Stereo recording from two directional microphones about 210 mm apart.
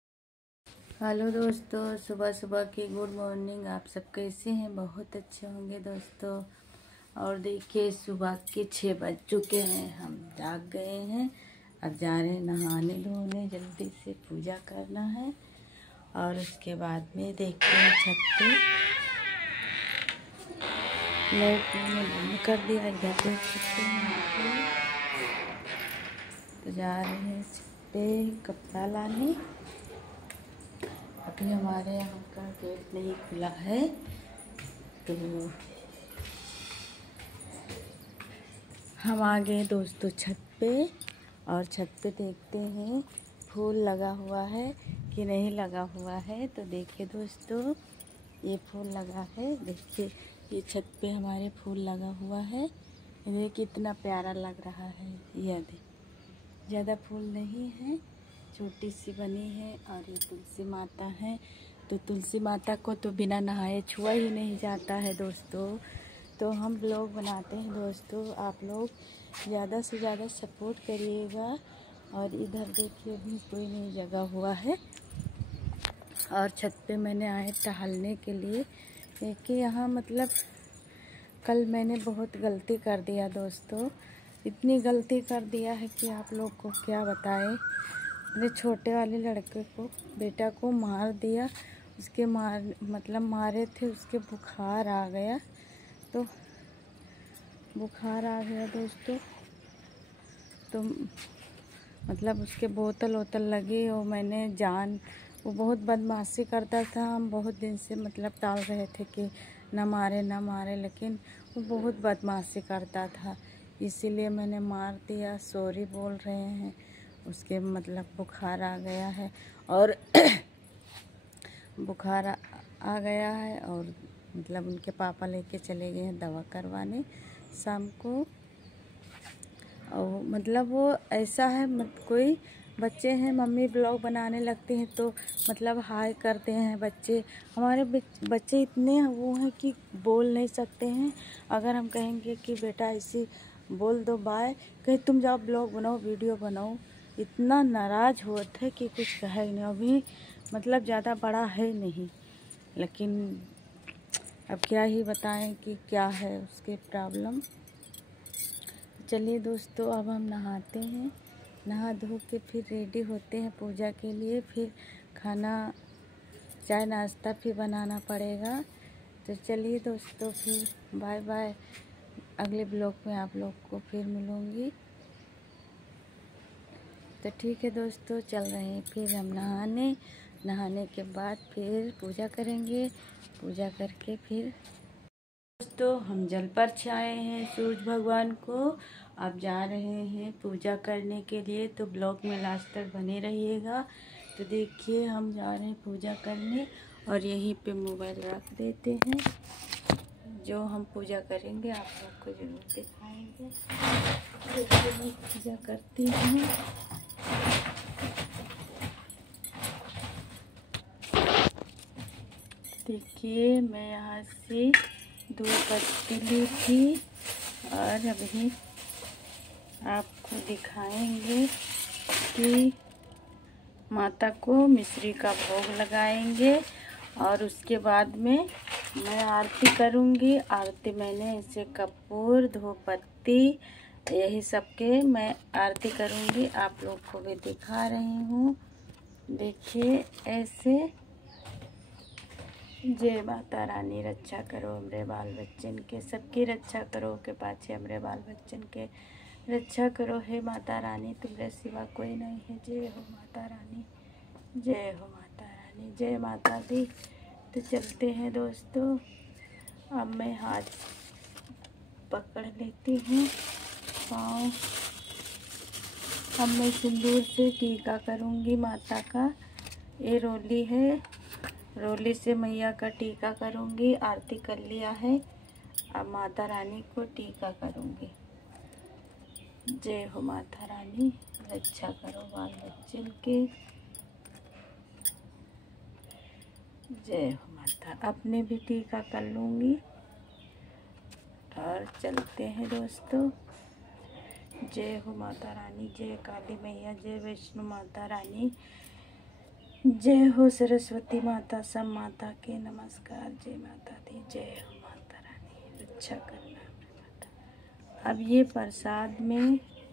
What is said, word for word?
Hello दोस्तों, सुबह सुबह की गुड मॉर्निंग। आप सब कैसे हैं? बहुत अच्छे होंगे दोस्तों। और देखिए सुबह के छः बज चुके हैं, हम जाग गए हैं। अब जा रहे हैं नहाने धोने, जल्दी से पूजा करना है और उसके बाद में देखते हैं छत पे। लाइट मैंने बंद कर दिया, इधर देख सकते हैं। तो जा रहे हैं छत पे कपड़ा लाने। अभी हमारे यहाँ का गेट नहीं खुला है, तो हम आ गए दोस्तों छत पे। और छत पे देखते हैं फूल लगा हुआ है कि नहीं लगा हुआ है। तो देखिए दोस्तों, ये फूल लगा है। देखिए ये छत पे हमारे फूल लगा हुआ है। ये कितना प्यारा लग रहा है। यह ज़्यादा फूल नहीं है, छोटी सी बनी है। और ये तुलसी माता है, तो तुलसी माता को तो बिना नहाए छुआ ही नहीं जाता है दोस्तों। तो हम लोग बनाते हैं दोस्तों, आप लोग ज़्यादा से ज़्यादा सपोर्ट करिएगा। और इधर देखिए भी कोई नहीं जगा हुआ है। और छत पे मैंने आए टहलने के लिए, देखिए यहाँ मतलब कल मैंने बहुत गलती कर दिया दोस्तों। इतनी गलती कर दिया है कि आप लोग को क्या बताएं। अपने छोटे वाले लड़के को, बेटा को मार दिया। उसके मार मतलब मारे थे, उसके बुखार आ गया। तो बुखार आ गया दोस्तों, तो मतलब उसके बोतल वोतल लगी। और मैंने जान वो बहुत बदमाशी करता था। हम बहुत दिन से मतलब टाल रहे थे कि ना मारे ना मारे, लेकिन वो बहुत बदमाशी करता था, इसीलिए मैंने मार दिया। सॉरी बोल रहे हैं। उसके मतलब बुखार आ गया है और बुखार आ गया है और मतलब उनके पापा लेके चले गए हैं दवा करवाने शाम को। और मतलब वो ऐसा है, मत कोई बच्चे हैं मम्मी ब्लॉग बनाने लगते हैं तो मतलब हाय करते हैं बच्चे। हमारे बच्चे इतने वो हैं कि बोल नहीं सकते हैं। अगर हम कहेंगे कि बेटा ऐसे बोल दो बाय, कहीं तुम जाओ ब्लॉग बनाओ वीडियो बनाओ, इतना नाराज़ होता है कि कुछ कहे नहीं। अभी मतलब ज़्यादा बड़ा है नहीं, लेकिन अब क्या ही बताएं कि क्या है उसके प्रॉब्लम। चलिए दोस्तों, अब हम नहाते हैं। नहा धो के फिर रेडी होते हैं पूजा के लिए। फिर खाना चाय नाश्ता भी बनाना पड़ेगा। तो चलिए दोस्तों, फिर बाय बाय। अगले ब्लॉग में आप लोग को फिर मिलूँगी। तो ठीक है दोस्तों, चल रहे हैं फिर हम नहाने। नहाने के बाद फिर पूजा करेंगे। पूजा करके फिर दोस्तों हम जल पर छाए हैं सूरज भगवान को। अब जा रहे हैं पूजा करने के लिए। तो ब्लॉग में लास्ट तक बने रहिएगा। तो देखिए हम जा रहे हैं पूजा करने और यहीं पे मोबाइल रख देते हैं। जो हम पूजा करेंगे आप लोग को जरूर दिखाएंगे। तो पूजा करती हूँ। देखिए मैं यहाँ से दो पत्ती ली थी और अभी आपको दिखाएंगे कि माता को मिश्री का भोग लगाएंगे और उसके बाद में मैं आरती करूँगी। आरती मैंने इसे कपूर, दो पत्ती, यही सबके मैं आरती करूँगी। आप लोग को भी दिखा रही हूँ। देखिए ऐसे। जय माता रानी, रक्षा करो हमरे बाल बच्चन के, सबकी रक्षा करो के पाछे हमरे बाल बच्चन के रक्षा करो। हे माता रानी, तुमरे सिवा कोई नहीं है। जय हो माता रानी, जय हो माता रानी, जय माता दी। तो चलते हैं दोस्तों। अब मैं हाथ पकड़ लेती हूँ पाँव। अब मैं सिंदूर से टीका करूँगी माता का। ये रोली है, रोली से मैया का टीका करूँगी। आरती कर लिया है, अब माता रानी को टीका करूँगी। जय हो माता रानी, रक्षा करो बाल बच्चन के। जय हो माता। अपने भी टीका कर लूँगी और चलते हैं दोस्तों। जय हो माता रानी, जय काली मैया, जय विष्णु माता रानी, जय हो सरस्वती माता, सब माता के नमस्कार। जय माता दी, जय हो माता रानी, रक्षा करना माता। अब ये प्रसाद में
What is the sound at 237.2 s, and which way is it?
Speech, 15° right (ahead or behind).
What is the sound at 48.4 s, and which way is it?
A woman's voice, 20° left (ahead or behind).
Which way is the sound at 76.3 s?
5° left (ahead or behind).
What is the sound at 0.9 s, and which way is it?
Speech, 10° left (ahead or behind).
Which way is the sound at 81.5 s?
10° left (ahead or behind).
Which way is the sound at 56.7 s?
40° left (ahead or behind).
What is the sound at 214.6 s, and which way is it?
Speech, 55° left (ahead or behind).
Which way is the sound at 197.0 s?
5° right (ahead or behind).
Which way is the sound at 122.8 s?
10° left (ahead or behind).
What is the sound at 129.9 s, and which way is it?
Speech, 15° left (ahead or behind).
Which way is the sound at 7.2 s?
10° left (ahead or behind).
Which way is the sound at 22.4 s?
5° left (ahead or behind).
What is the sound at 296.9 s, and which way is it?
Speech, 5° left (ahead or behind).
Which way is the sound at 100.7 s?
10° left (ahead or behind).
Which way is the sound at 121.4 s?
10° left (ahead or behind).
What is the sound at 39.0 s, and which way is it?
A woman's voice, 5° left (ahead or behind).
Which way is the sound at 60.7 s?
25° left (ahead or behind).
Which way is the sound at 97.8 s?
20° left (ahead or behind).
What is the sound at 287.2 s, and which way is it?
Speech, 10° left (ahead or behind).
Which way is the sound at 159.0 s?
15° left (ahead or behind).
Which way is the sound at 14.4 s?
15° left (ahead or behind).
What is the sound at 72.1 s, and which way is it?
Speech, 20° left (ahead or behind).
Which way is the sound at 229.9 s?
5° left (ahead or behind).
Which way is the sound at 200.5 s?
15° right (ahead or behind).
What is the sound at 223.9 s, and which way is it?
Speech, 5° left (ahead or behind).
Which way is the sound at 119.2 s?
15° left (ahead or behind).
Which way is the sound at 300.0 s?
5° right (ahead or behind).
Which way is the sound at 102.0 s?
5° left (ahead or behind).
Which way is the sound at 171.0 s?
10° left (ahead or behind).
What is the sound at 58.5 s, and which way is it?
Speech, 30° left (ahead or behind).